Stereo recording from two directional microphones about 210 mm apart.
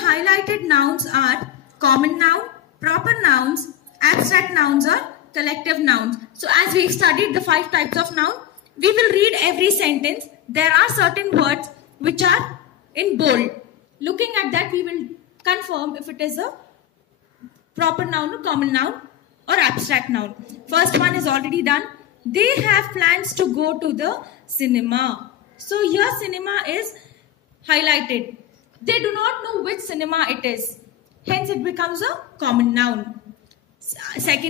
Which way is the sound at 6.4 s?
60° right (ahead or behind).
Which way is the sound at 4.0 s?
50° right (ahead or behind).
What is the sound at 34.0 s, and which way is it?
A woman's voice, 55° right (ahead or behind).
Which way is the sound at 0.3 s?
55° right (ahead or behind).